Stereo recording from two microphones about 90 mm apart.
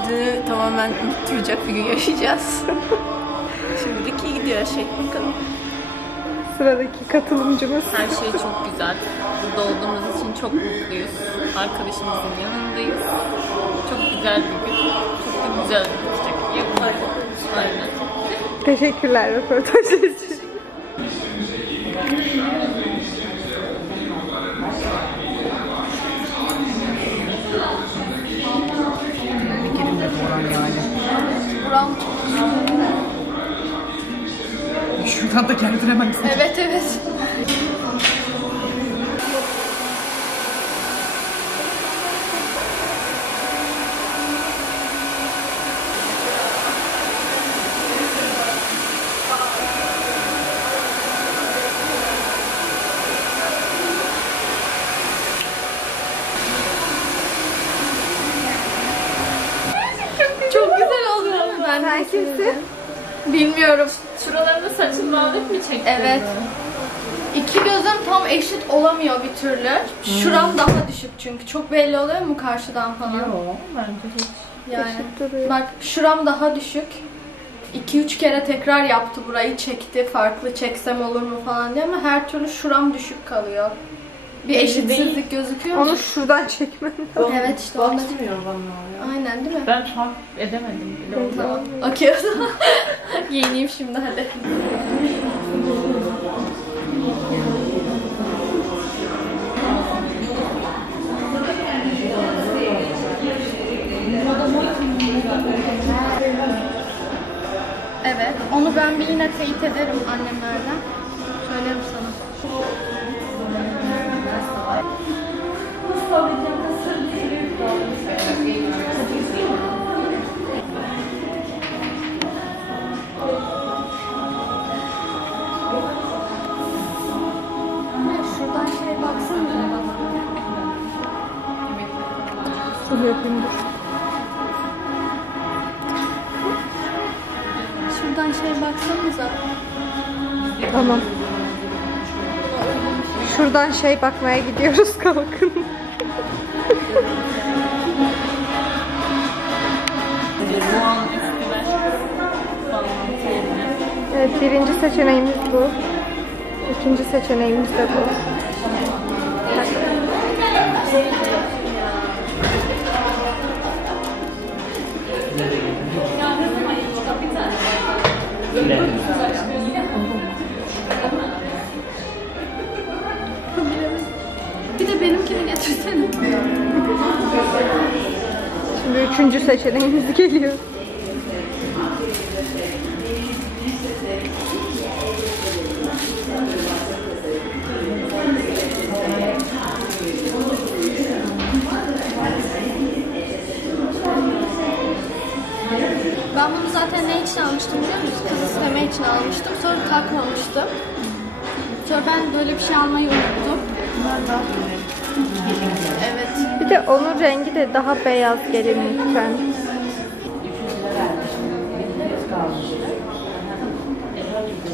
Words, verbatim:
Tamamen unutturacak bir gün yaşayacağız. Şimdilik iyi gidiyor şey. Bakalım. Sıradaki katılımcımız. Her şey çok güzel. Burada olduğumuz için çok mutluyuz. Arkadaşımızın yanındayız. Çok güzel bir gün. Çok da güzel olacak. Aynen. Aynen. Teşekkürler röportaj için. Buram çok güzel. Şuradan da geldiremezsin. Evet evet. Çok güzel oldu. Ben de kimsin? Bilmiyorum. Şuralarında saçın bağlayıp mı çektin? Evet. İki gözüm tam eşit olamıyor bir türlü. Hmm. Şuram daha düşük çünkü. Çok belli oluyor mu karşıdan falan? Yok, bence hiç. Yani bak şuram daha düşük. iki üç kere tekrar yaptı burayı, çekti. Farklı çeksem olur mu falan diye ama her türlü şuram düşük kalıyor. Bir eşitsizlik gözüküyor mu? Onu şuradan çekmen lazım. Evet işte. Bakmıyor bana ya. Aynen değil mi? Ben fark edemedim bile orada. Okey o zaman. Giyineyim şimdi hadi. Evet. Onu ben bir yine teyit ederim annemlerden. Söylerim sana. Şuradan şey baksana. Dur yapayım dur. Şuradan şey baksanıza. Tamam. Şuradan şey bakmaya gidiyoruz, kalkın. Evet, birinci seçeneğimiz bu. İkinci seçeneğimiz de bu. Bir de benimkini getirsene. Şimdi üçüncü seçeneğimiz geliyor. Ben bunu zaten ne için almıştım biliyor musun? Kız isteme için almıştım. Sonra takmamıştım. Sonra ben böyle bir şey almayı unuttum. Evet. Bir de onun rengi de daha beyaz gelinlikten.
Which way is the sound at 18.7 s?
20° left (ahead or behind).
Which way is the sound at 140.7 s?
20° left (ahead or behind).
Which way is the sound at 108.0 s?
20° left (ahead or behind).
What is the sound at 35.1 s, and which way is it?
A woman's voice, 20° left (ahead or behind).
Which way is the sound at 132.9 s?
20° left (ahead or behind).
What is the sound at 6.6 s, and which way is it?
A woman's voice, 20° left (ahead or behind).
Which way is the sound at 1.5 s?
15° left (ahead or behind).